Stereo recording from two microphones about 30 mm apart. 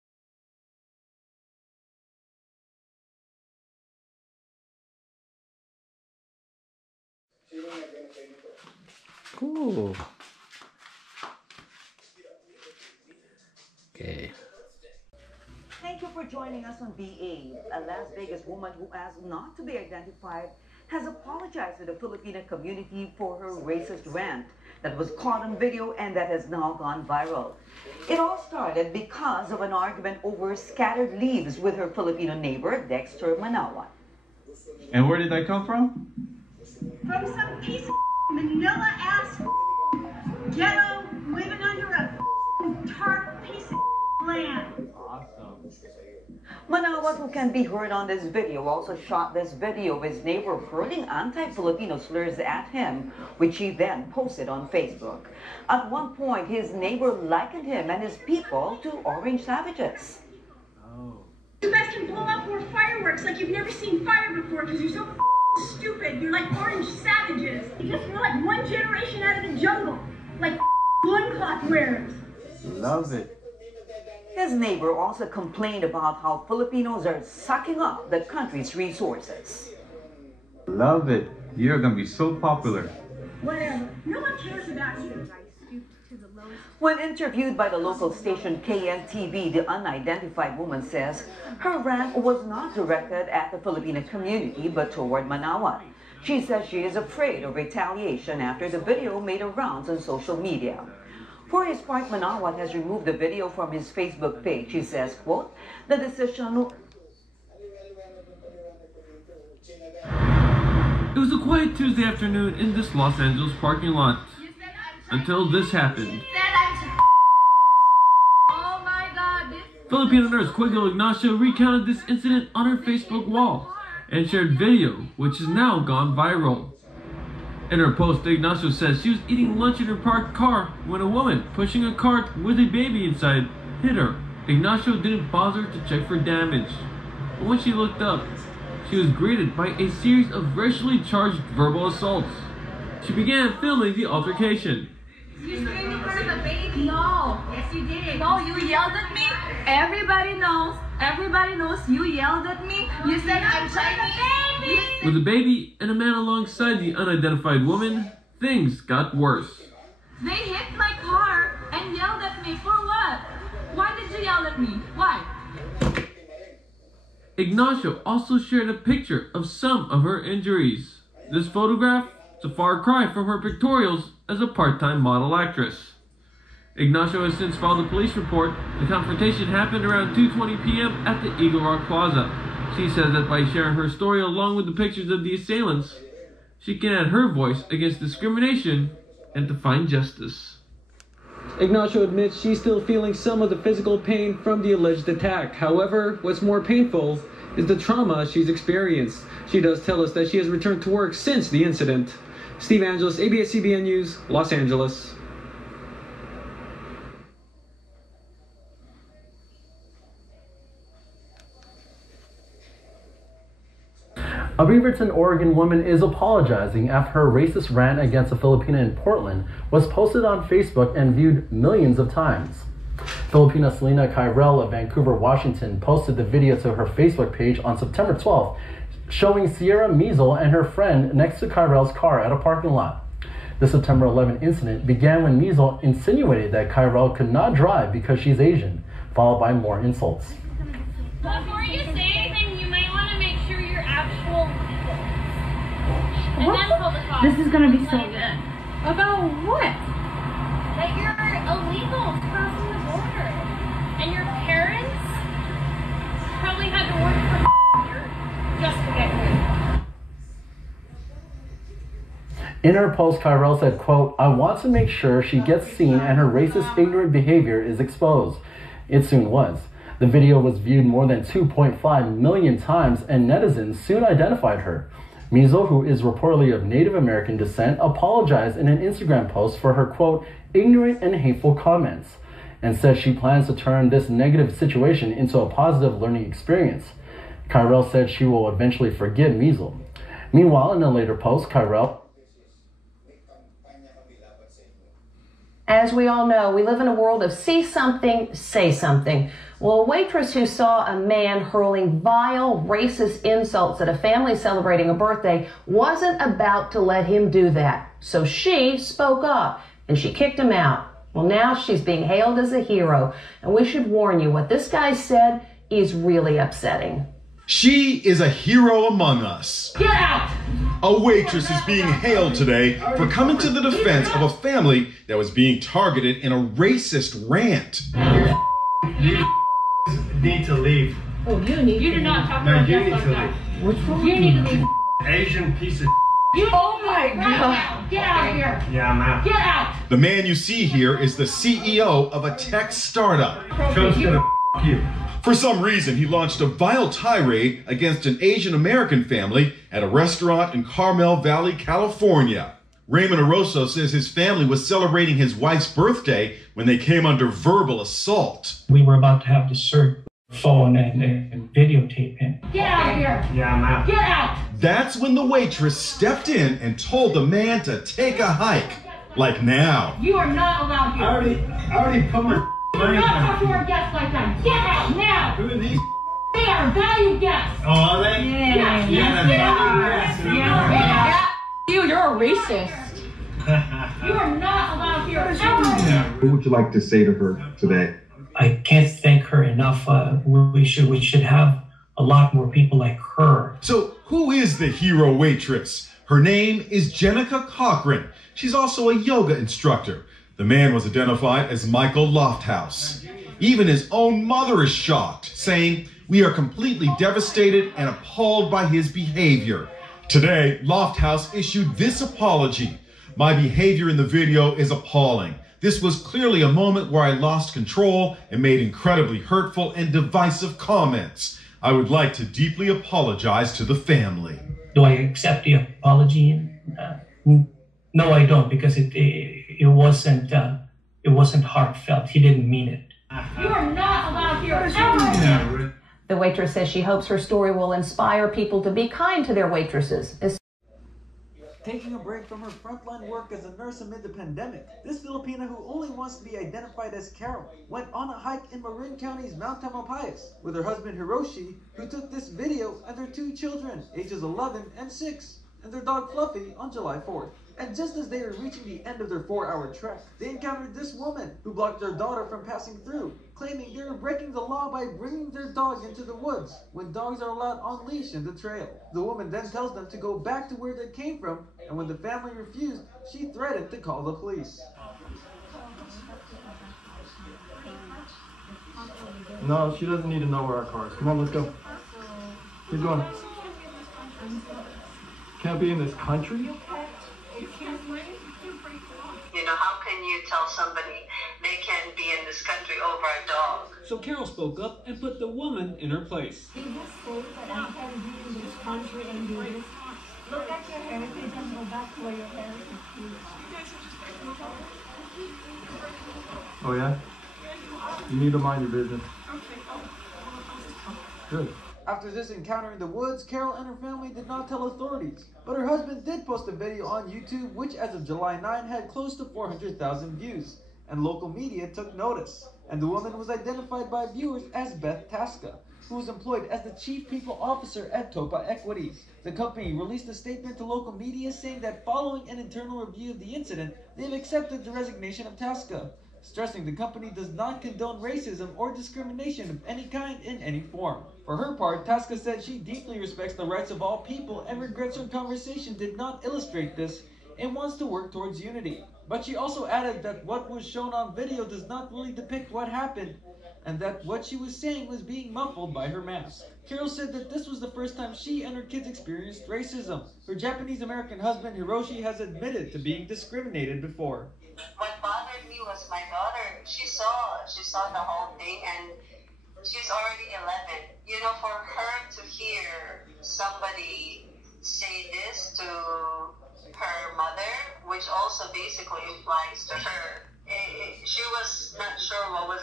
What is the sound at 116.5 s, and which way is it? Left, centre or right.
Beep, right.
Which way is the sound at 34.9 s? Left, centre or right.
Right.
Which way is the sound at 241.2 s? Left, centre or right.
Right.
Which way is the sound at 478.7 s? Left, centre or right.
Right.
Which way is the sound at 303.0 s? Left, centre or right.
Right.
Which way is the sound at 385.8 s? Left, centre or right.
Centre.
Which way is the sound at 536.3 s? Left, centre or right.
Centre.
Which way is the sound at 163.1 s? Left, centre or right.
Right.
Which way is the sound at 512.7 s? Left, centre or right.
Centre.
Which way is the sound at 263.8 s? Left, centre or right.
Right.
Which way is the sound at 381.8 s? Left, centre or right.
Right.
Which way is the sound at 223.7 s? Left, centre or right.
Centre.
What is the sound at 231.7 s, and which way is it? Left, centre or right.
Speech, right.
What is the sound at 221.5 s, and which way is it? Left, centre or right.
Speech, right.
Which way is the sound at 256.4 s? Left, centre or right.
Right.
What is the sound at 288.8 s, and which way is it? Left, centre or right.
Speech, right.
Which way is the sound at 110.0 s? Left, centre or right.
Right.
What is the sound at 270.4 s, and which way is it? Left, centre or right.
Speech, right.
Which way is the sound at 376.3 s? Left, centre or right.
Right.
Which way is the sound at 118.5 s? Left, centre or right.
Right.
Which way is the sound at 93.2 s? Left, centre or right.
Right.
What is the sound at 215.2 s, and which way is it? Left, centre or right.
Speech, right.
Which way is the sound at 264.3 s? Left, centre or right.
Centre.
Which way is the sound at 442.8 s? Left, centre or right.
Centre.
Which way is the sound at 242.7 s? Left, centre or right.
Right.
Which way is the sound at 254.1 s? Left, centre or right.
Right.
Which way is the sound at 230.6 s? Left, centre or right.
Centre.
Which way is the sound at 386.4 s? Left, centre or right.
Right.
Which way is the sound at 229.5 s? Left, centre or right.
Right.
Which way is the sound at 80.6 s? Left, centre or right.
Centre.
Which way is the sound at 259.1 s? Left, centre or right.
Right.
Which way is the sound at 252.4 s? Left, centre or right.
Right.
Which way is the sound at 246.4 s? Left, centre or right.
Right.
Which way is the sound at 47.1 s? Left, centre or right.
Right.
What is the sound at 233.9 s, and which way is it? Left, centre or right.
Speech, right.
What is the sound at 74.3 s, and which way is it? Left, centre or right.
A woman's voice, right.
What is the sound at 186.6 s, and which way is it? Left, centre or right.
Speech, right.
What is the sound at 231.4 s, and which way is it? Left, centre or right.
Speech, centre.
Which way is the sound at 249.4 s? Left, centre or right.
Right.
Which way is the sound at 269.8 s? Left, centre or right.
Right.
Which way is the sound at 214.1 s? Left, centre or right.
Right.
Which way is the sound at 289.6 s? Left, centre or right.
Right.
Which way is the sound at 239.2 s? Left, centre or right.
Right.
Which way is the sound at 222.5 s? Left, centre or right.
Right.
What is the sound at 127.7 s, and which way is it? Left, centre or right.
A man's voice, right.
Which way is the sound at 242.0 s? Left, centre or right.
Right.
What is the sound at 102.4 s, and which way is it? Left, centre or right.
Speech, right.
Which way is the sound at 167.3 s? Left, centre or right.
Right.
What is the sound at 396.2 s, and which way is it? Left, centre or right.
Speech, right.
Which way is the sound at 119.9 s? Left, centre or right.
Right.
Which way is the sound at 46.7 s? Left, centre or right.
Right.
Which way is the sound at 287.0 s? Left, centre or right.
Right.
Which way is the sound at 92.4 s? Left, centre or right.
Right.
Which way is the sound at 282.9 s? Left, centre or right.
Right.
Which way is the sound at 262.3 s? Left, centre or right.
Right.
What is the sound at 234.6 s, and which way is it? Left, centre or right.
Speech, right.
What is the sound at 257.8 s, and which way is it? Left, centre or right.
Beep, right.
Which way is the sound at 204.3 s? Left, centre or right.
Right.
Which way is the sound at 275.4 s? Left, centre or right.
Right.